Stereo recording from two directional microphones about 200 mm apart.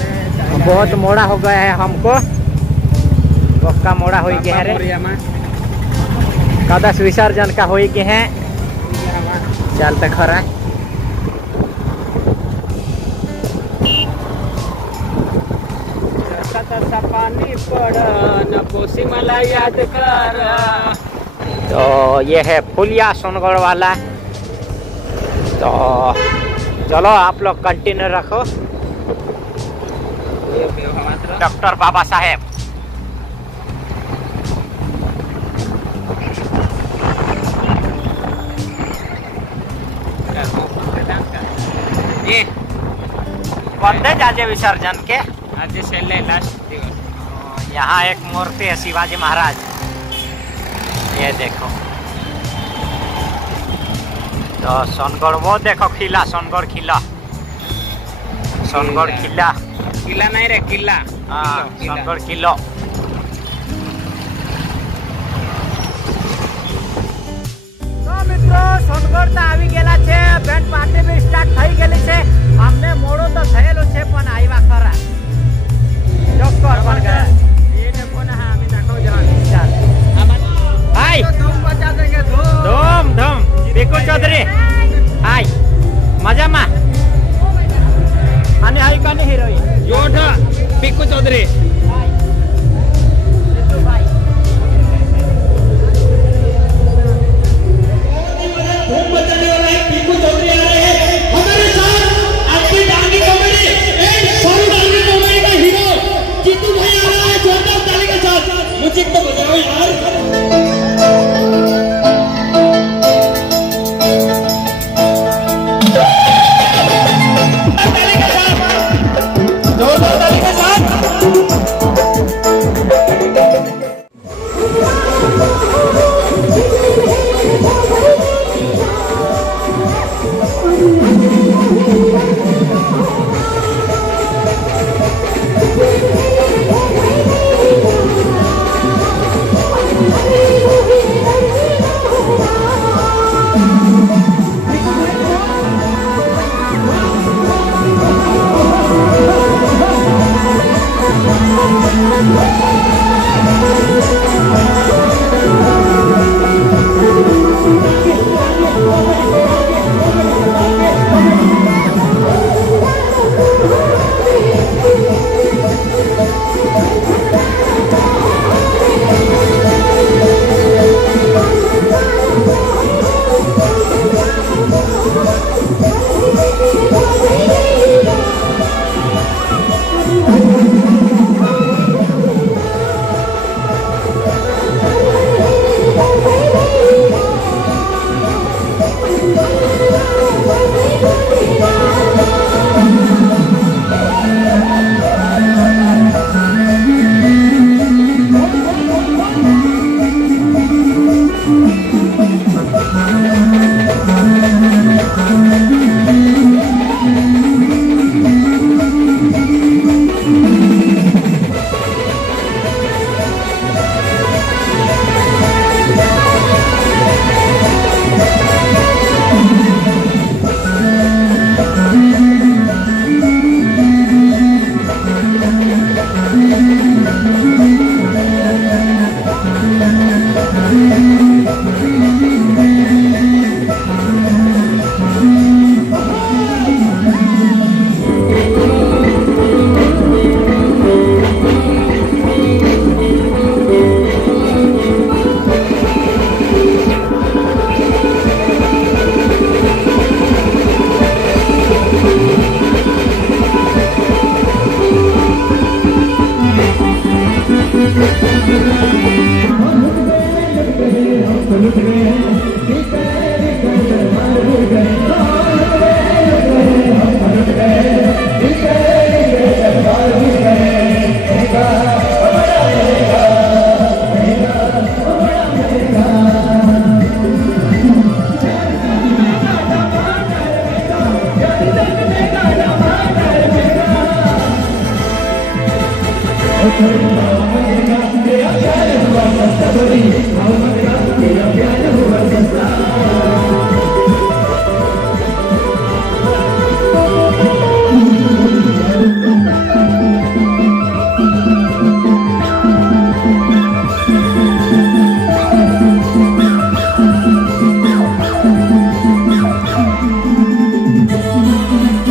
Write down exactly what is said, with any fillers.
बहुत मोड़ा हो गया है हमको पक्का मोड़ा हो गया है रे कदस विसर्जन का हो गए हैं चलते खरा पानी पड़न कोसी मला याद कर। तो ये है पुलिया सोनगढ़ वाला। तो चलो आप लोग कंटिन्यू रखो। डॉक्टर बाबा साहेब ये बंदे जाजे विसर्जन के आज से लास्ट दिवस। यहाँ एक मूर्ति है शिवाजी महाराज, ये देखो। तो सोनगढ़ वो देखो किला, सोनगढ़ किला, सोनगढ़ किला किला नहीं रे किला, हाँ सोनगढ़ किला। तो मित्रों सोनगढ़ तो આવી ગયેલા છે, બેન્ડ પાર્ટી भी स्टार्ट થઈ ગયેલી છે। हमने मोड़ो तो થયેલો છે પણ આવ્યા ખરા ચોક્કર પણ ગયા એને કોને હા અમે નાખો જાન ચાલ હાય ધૂમ બજા દેંગે ધૂમ ધૂમ ધૂમ બેકો ચૌધરી હાય મજામાં અને હાય કાને હિરોઈન જોઠ બેકો ચૌધરી म्यूजिक तो बजाओ यार।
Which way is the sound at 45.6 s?
65° left (ahead or behind).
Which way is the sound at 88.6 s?
20° left (ahead or behind).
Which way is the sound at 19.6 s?
55° left (ahead or behind).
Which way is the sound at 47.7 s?
5° left (ahead or behind).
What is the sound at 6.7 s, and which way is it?
Speech, 5° left (ahead or behind).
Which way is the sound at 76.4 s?
Centre (ahead or behind).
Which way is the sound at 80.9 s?
Centre (ahead or behind).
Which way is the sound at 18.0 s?
60° left (ahead or behind).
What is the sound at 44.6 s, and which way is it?
Speech, centre (ahead or behind).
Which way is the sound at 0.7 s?
10° left (ahead or behind).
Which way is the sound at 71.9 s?
10° left (ahead or behind).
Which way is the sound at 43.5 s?
5° left (ahead or behind).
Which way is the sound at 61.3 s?
Centre (ahead or behind).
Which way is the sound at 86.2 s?
Centre (ahead or behind).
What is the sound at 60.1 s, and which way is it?
Speech, 60° left (ahead or behind).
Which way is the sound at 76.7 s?
10° left (ahead or behind).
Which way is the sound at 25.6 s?
5° right (ahead or behind).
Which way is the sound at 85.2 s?
Centre (ahead or behind).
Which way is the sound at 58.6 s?
Centre (ahead or behind).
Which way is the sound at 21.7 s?
Centre (ahead or behind).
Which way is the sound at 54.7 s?
5° left (ahead or behind).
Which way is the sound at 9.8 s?
15° left (ahead or behind).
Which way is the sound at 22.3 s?
Centre (ahead or behind).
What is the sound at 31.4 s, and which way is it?
Speech, centre (ahead or behind).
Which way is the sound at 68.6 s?
10° left (ahead or behind).